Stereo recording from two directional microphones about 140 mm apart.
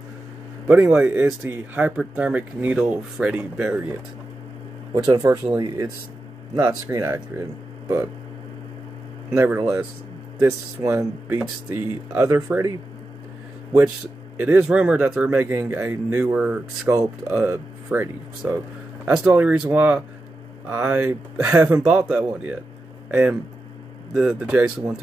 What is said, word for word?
But anyway, it's the hyperthermic needle Freddy variant, which unfortunately it's not screen accurate, but nevertheless, this one beats the other Freddy, which it is rumored that they're making a newer sculpt of Freddy. So that's the only reason why I haven't bought that one yet, and the the Jason one too.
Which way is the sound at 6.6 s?
20° right (ahead or behind).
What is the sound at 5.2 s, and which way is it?
Speech, 15° right (ahead or behind).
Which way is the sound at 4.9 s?
35° right (ahead or behind).